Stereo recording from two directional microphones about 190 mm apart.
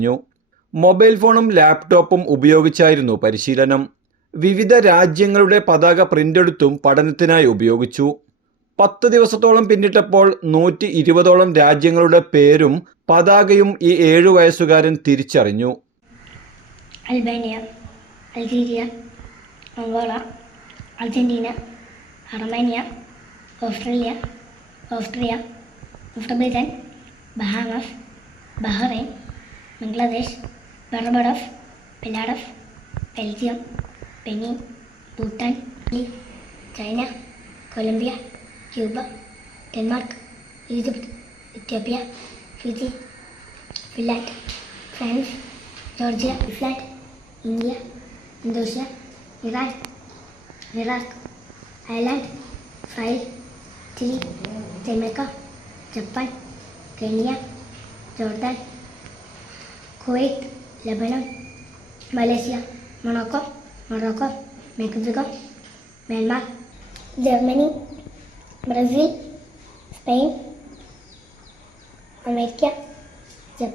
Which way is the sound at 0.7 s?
45° right (ahead or behind).